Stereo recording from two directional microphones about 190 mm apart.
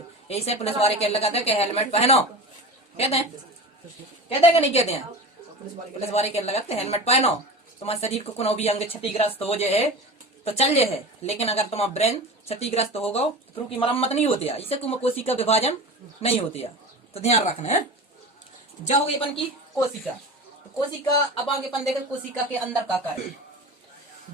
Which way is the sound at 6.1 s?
35° left (ahead or behind).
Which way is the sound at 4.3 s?
30° left (ahead or behind).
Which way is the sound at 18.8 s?
35° left (ahead or behind).